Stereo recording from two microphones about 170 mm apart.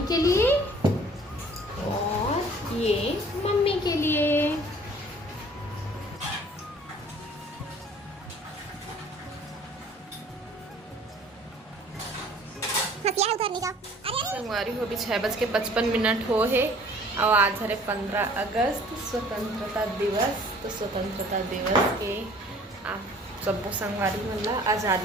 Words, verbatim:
के लिए और ये मम्मी के लिए। संगवारी हो भी छः बज के पचपन मिनट हो है और आज है पंद्रह अगस्त स्वतंत्रता दिवस। तो स्वतंत्रता दिवस के आप सब संगवारी मतलब आज़ादी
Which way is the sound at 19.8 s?
5° right (ahead or behind).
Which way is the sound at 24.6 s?
20° right (ahead or behind).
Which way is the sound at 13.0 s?
40° right (ahead or behind).